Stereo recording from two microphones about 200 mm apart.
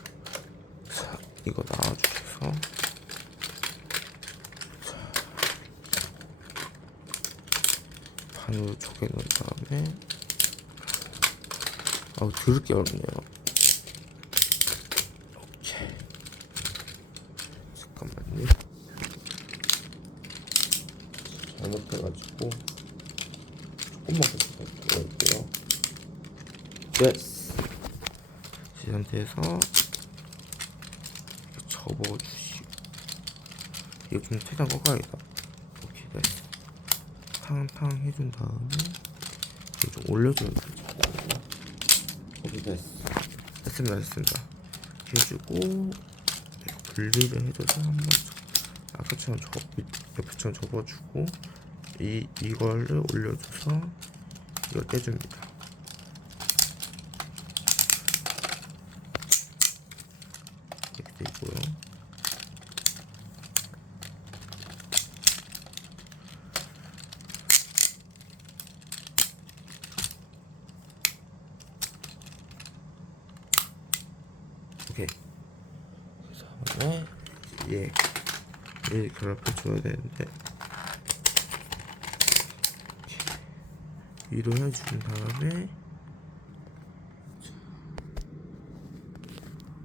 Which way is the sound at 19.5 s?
15° left (ahead or behind).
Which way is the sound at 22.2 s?
25° left (ahead or behind).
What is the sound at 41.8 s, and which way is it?
Crushing, 10° left (ahead or behind).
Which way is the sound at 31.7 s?
10° left (ahead or behind).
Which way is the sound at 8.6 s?
15° left (ahead or behind).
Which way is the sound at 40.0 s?
5° left (ahead or behind).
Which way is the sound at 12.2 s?
20° left (ahead or behind).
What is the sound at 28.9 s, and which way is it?
Speech, 10° left (ahead or behind).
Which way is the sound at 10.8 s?
20° left (ahead or behind).